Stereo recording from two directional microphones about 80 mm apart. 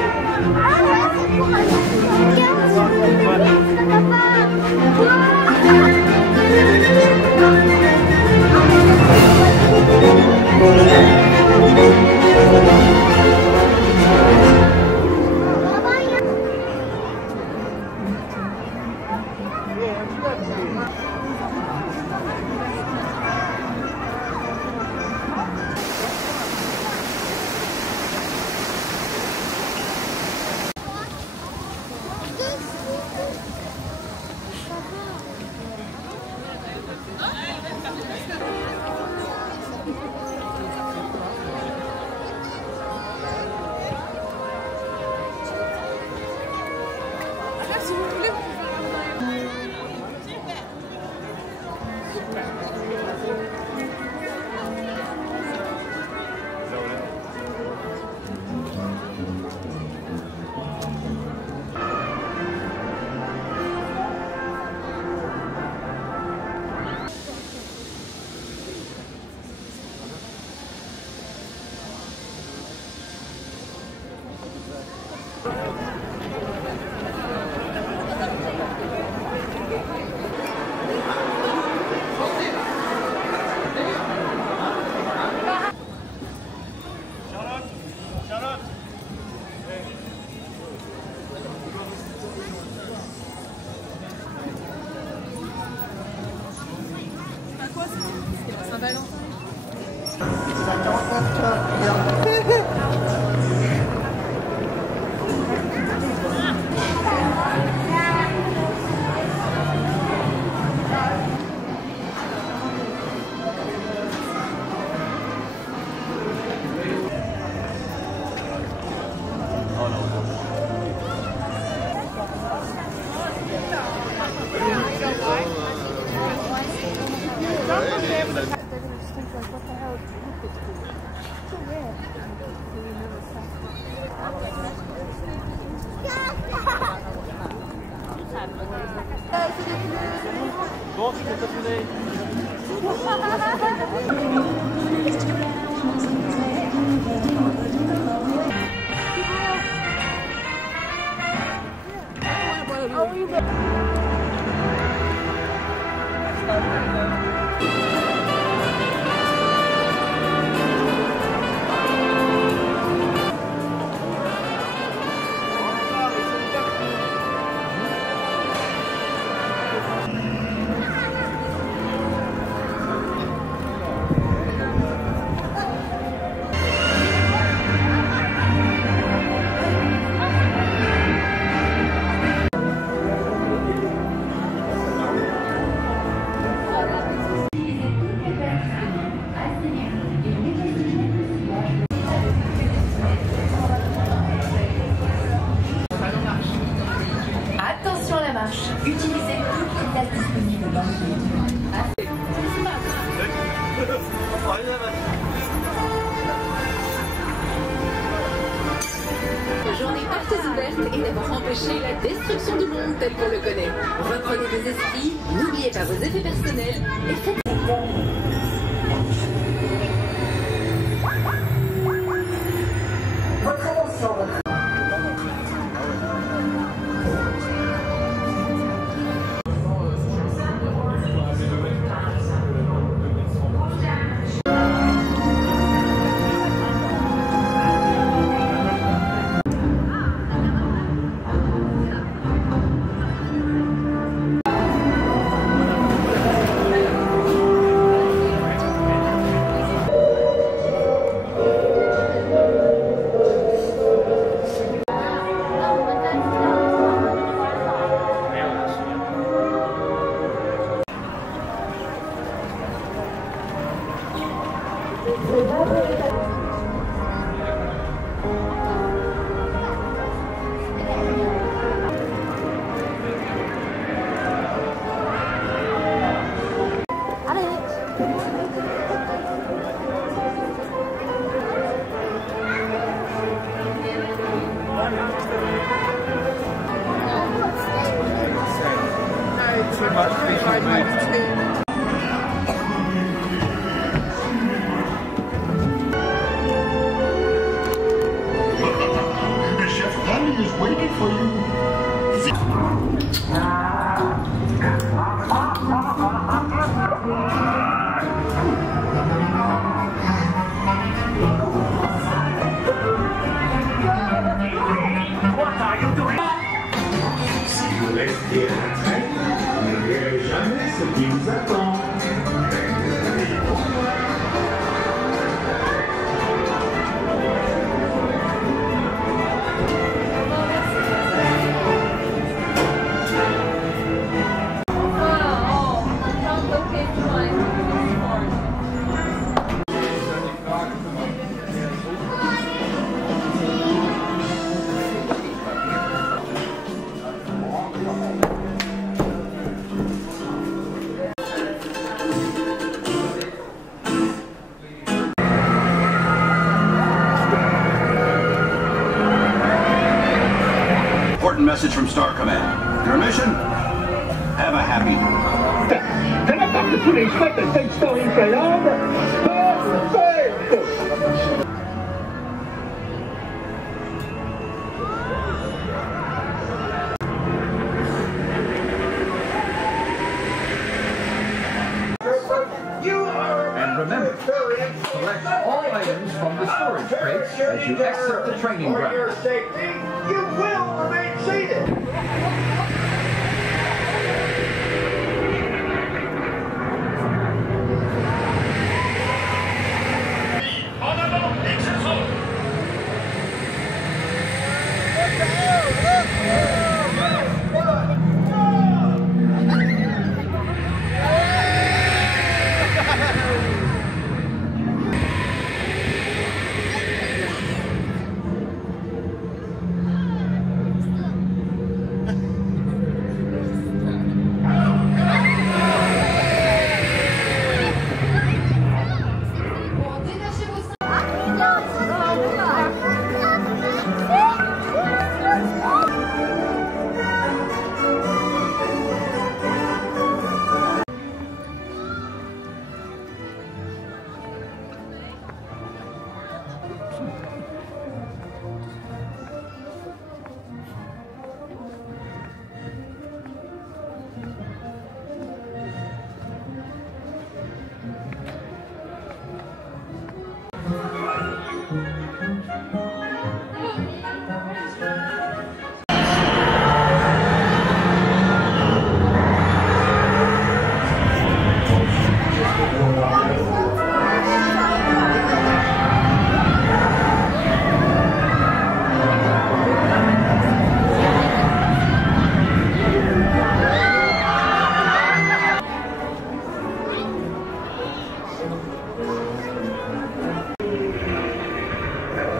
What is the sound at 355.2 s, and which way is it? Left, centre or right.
Vehicle, left.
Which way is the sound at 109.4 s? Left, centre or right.
Centre.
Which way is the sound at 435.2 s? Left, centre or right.
Centre.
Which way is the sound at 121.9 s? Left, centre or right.
Right.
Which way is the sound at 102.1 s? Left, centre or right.
Left.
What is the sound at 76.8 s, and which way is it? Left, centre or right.
Chatter, right.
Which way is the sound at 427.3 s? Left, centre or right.
Centre.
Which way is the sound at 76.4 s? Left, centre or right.
Centre.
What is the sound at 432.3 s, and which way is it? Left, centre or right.
Children playing, right.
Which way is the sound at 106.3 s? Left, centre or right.
Centre.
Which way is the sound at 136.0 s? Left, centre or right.
Right.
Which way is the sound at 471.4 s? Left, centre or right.
Centre.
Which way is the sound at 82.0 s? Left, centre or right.
Centre.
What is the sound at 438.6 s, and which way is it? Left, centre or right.
Music, right.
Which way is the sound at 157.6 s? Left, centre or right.
Centre.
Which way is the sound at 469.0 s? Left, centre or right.
Centre.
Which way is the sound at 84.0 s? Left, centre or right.
Centre.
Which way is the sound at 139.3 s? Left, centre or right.
Right.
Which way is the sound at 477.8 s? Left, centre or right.
Left.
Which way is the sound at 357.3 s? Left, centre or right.
Centre.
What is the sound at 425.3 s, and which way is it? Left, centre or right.
Vehicle, centre.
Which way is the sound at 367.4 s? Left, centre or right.
Right.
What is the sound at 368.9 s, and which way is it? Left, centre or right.
Music, right.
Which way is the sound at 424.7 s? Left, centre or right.
Centre.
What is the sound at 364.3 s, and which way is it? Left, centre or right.
Music, right.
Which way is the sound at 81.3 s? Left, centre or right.
Right.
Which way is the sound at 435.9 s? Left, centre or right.
Right.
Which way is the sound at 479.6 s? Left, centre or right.
Centre.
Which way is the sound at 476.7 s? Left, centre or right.
Left.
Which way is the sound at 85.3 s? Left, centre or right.
Centre.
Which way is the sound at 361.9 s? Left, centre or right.
Centre.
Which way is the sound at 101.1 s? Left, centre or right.
Left.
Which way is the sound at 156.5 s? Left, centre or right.
Left.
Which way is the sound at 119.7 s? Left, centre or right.
Right.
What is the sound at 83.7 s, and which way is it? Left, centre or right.
Chatter, centre.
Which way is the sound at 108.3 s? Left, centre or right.
Centre.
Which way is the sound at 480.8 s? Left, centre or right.
Centre.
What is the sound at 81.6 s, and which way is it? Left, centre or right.
Chatter, centre.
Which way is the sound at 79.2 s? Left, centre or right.
Right.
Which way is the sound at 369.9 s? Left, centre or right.
Right.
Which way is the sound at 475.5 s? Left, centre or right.
Centre.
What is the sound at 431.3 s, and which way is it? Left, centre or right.
Music, right.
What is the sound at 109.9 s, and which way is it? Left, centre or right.
Music, left.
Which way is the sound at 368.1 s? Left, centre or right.
Right.